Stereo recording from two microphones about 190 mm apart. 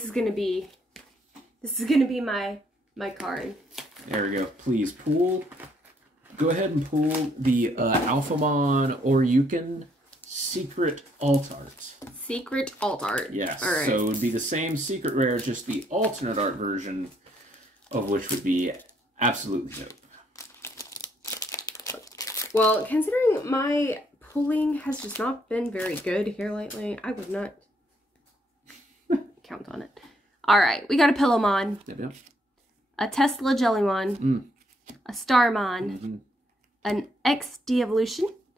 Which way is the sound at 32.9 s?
Centre (ahead or behind).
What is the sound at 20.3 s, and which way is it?
Crumpling, 15° left (ahead or behind).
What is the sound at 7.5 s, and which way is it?
Speech, 45° right (ahead or behind).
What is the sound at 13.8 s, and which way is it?
Speech, 40° right (ahead or behind).